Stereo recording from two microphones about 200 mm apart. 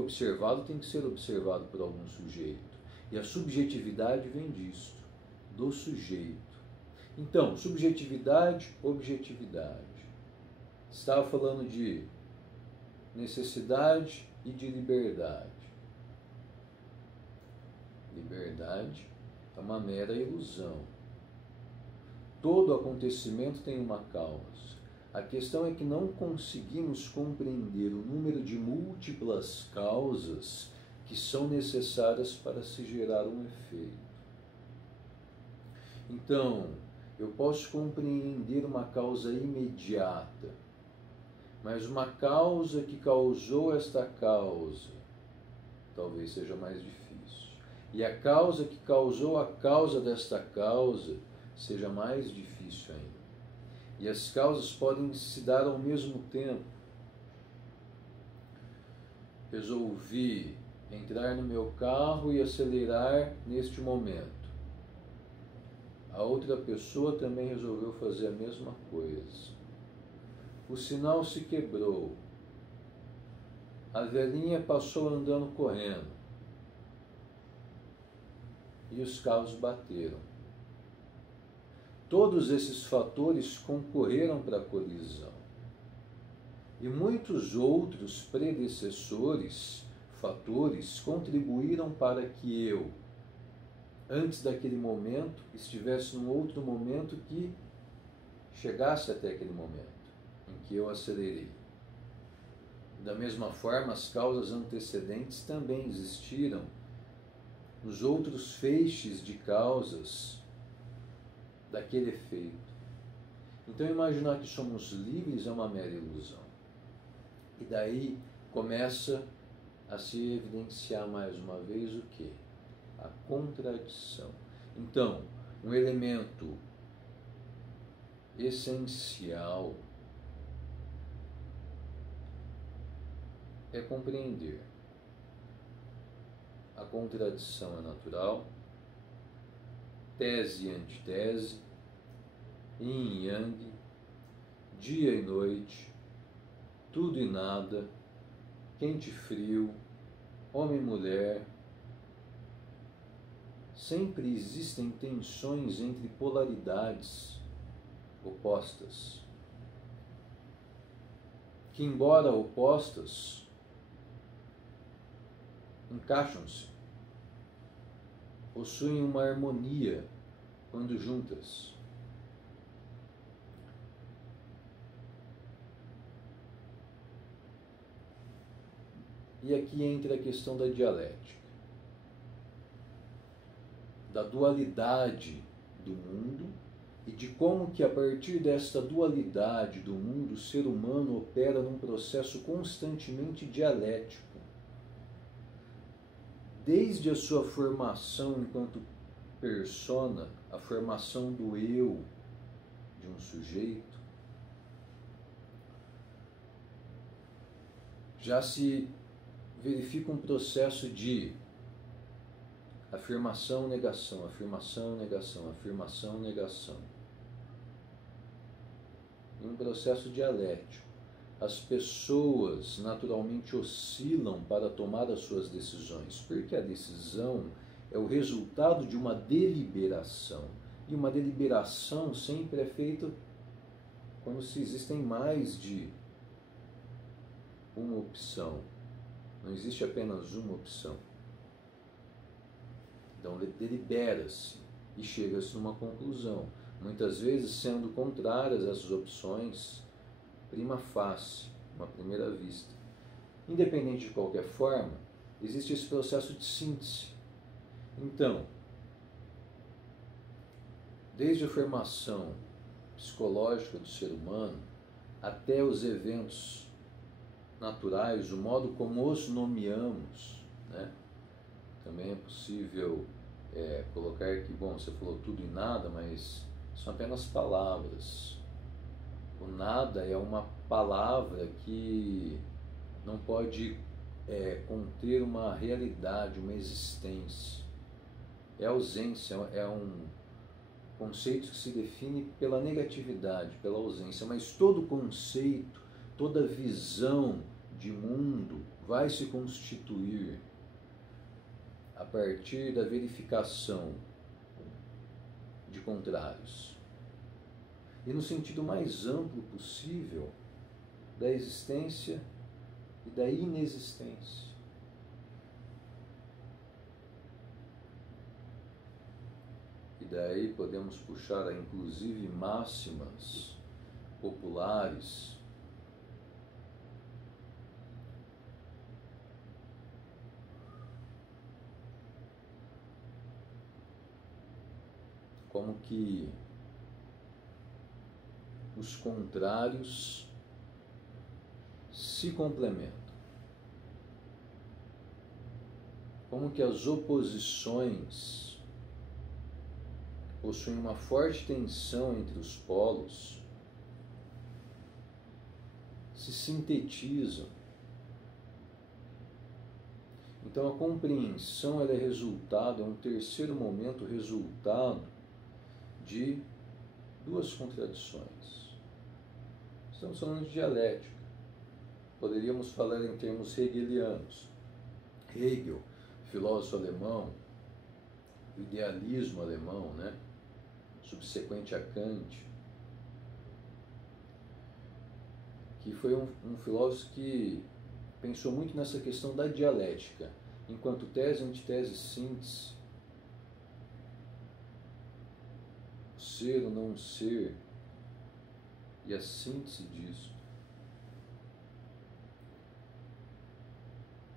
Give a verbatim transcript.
observado tem que ser observado por algum sujeito. E a subjetividade vem disso, do sujeito. Então, subjetividade, objetividade. Estava falando de necessidade e de liberdade. Liberdade é uma mera ilusão. Todo acontecimento tem uma causa. A questão é que não conseguimos compreender o número de múltiplas causas que são necessárias para se gerar um efeito. Então, eu posso compreender uma causa imediata, mas uma causa que causou esta causa talvez seja mais difícil. E a causa que causou a causa desta causa seja mais difícil ainda. E as causas podem se dar ao mesmo tempo. Resolvi entrar no meu carro e acelerar neste momento. A outra pessoa também resolveu fazer a mesma coisa. O sinal se quebrou. A velhinha passou andando correndo. E os carros bateram. Todos esses fatores concorreram para a colisão. E muitos outros predecessores, fatores, contribuíram para que eu, antes daquele momento, estivesse num outro momento que chegasse até aquele momento em que eu acelerei. Da mesma forma, as causas antecedentes também existiram nos outros feixes de causas daquele efeito. Então, imaginar que somos livres é uma mera ilusão. E daí começa a se evidenciar mais uma vez o quê? A contradição. Então, um elemento essencial é compreender. A contradição é natural, tese e antitese, yin e yang, dia e noite, tudo e nada, quente e frio, homem e mulher. Sempre existem tensões entre polaridades opostas, que, embora opostas, encaixam-se, possuem uma harmonia quando juntas. E aqui entra a questão da dialética, da dualidade do mundo e de como que a partir desta dualidade do mundo o ser humano opera num processo constantemente dialético. Desde a sua formação enquanto persona, a formação do eu de um sujeito, já se verifica um processo de afirmação, negação, afirmação, negação, afirmação, negação. Um processo dialético. As pessoas naturalmente oscilam para tomar as suas decisões, porque a decisão é o resultado de uma deliberação. E uma deliberação sempre é feita quando se existem mais de uma opção. Não existe apenas uma opção. Então delibera-se e chega-se numa conclusão, muitas vezes sendo contrárias essas opções, prima facie, uma primeira vista. Independente de qualquer forma, existe esse processo de síntese. Então, desde a formação psicológica do ser humano até os eventos naturais, o modo como os nomeamos, né? Também é possível é, colocar que, bom, você falou tudo e nada, mas são apenas palavras. O nada é uma palavra que não pode é, conter uma realidade, uma existência. É ausência, é um conceito que se define pela negatividade, pela ausência, mas todo conceito, toda visão de mundo vai se constituir a partir da verificação de contrários. E no sentido mais amplo possível da existência e da inexistência. E daí podemos puxar inclusive máximas populares como que os contrários se complementam, como que as oposições possuem uma forte tensão entre os polos, se sintetizam. Então a compreensão ela é resultado, é um terceiro momento resultado de duas contradições. Estamos falando de dialética. Poderíamos falar em termos hegelianos. Hegel, filósofo alemão, o idealismo alemão, né? Subsequente a Kant, que foi um, um filósofo que pensou muito nessa questão da dialética, enquanto tese, antitese, síntese, ser ou não ser, e a síntese disso.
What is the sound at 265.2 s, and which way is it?
Speech, 5° left (ahead or behind).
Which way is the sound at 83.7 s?
15° left (ahead or behind).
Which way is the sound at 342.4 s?
5° left (ahead or behind).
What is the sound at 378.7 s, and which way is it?
Speech, 5° left (ahead or behind).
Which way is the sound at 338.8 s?
Centre (ahead or behind).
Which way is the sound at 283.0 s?
5° left (ahead or behind).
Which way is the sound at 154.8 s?
15° left (ahead or behind).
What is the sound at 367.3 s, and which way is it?
Speech, 5° left (ahead or behind).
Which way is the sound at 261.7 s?
5° left (ahead or behind).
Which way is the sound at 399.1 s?
5° left (ahead or behind).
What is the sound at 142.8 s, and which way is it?
A man's voice, 5° left (ahead or behind).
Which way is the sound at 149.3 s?
5° left (ahead or behind).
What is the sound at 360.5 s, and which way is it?
Speech, 5° left (ahead or behind).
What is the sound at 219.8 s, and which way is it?
Speech, 5° left (ahead or behind).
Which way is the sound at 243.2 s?
5° left (ahead or behind).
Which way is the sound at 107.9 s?
5° left (ahead or behind).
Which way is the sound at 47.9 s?
5° left (ahead or behind).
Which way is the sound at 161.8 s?
5° left (ahead or behind).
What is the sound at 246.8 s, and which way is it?
Speech, 5° left (ahead or behind).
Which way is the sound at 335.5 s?
5° left (ahead or behind).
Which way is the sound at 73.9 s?
5° left (ahead or behind).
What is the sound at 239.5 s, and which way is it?
Speech, 5° left (ahead or behind).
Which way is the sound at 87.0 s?
5° left (ahead or behind).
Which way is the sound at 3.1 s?
5° left (ahead or behind).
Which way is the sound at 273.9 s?
5° left (ahead or behind).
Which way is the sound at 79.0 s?
5° left (ahead or behind).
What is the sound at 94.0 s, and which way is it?
Speech, 5° left (ahead or behind).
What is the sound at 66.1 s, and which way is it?
Speech, 5° left (ahead or behind).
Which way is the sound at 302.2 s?
5° left (ahead or behind).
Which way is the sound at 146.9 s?
5° left (ahead or behind).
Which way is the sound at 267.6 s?
5° left (ahead or behind).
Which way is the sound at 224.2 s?
5° left (ahead or behind).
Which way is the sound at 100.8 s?
5° left (ahead or behind).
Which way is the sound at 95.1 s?
5° left (ahead or behind).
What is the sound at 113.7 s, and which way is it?
A man's voice, 5° left (ahead or behind).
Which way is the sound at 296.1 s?
5° left (ahead or behind).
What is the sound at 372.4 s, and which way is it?
Speech, 5° left (ahead or behind).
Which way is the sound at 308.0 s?
5° left (ahead or behind).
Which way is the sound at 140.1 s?
5° left (ahead or behind).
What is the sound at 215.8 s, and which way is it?
Speech, 5° left (ahead or behind).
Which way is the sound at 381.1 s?
5° left (ahead or behind).